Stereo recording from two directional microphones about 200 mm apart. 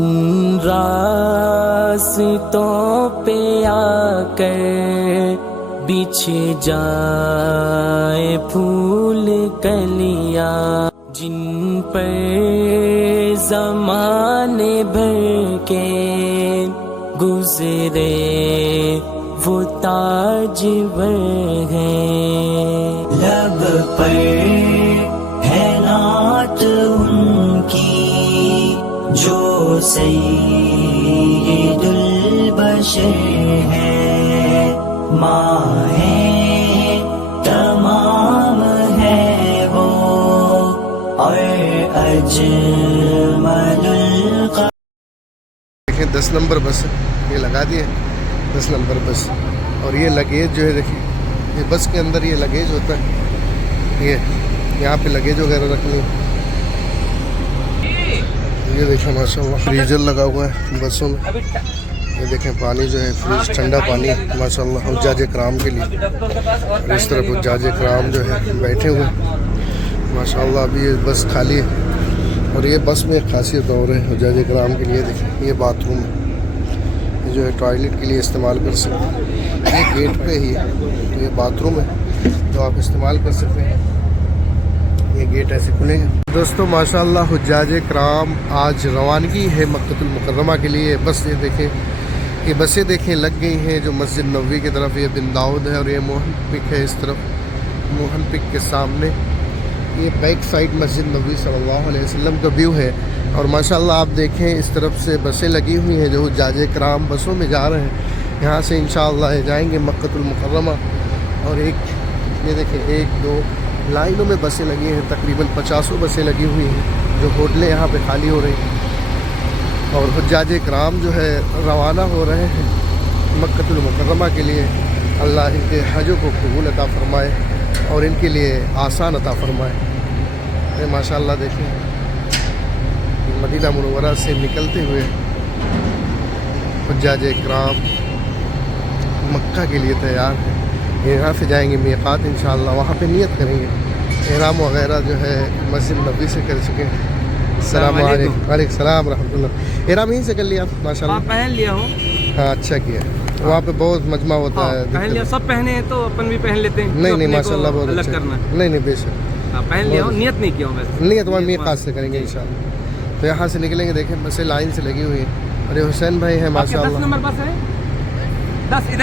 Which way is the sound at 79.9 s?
Centre (ahead or behind).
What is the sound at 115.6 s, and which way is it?
Speech, 5° right (ahead or behind).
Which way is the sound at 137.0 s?
Centre (ahead or behind).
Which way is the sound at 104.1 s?
10° left (ahead or behind).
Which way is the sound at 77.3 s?
10° left (ahead or behind).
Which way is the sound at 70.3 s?
10° left (ahead or behind).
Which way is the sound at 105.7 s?
20° left (ahead or behind).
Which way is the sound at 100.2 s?
40° left (ahead or behind).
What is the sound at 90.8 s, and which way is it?
Speech, centre (ahead or behind).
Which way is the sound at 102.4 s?
30° left (ahead or behind).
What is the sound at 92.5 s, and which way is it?
Speech, 5° right (ahead or behind).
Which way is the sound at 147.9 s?
Centre (ahead or behind).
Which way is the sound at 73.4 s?
50° left (ahead or behind).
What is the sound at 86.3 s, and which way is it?
Speech, 10° left (ahead or behind).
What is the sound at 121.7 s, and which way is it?
Speech, 10° right (ahead or behind).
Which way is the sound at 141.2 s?
5° right (ahead or behind).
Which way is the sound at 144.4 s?
Centre (ahead or behind).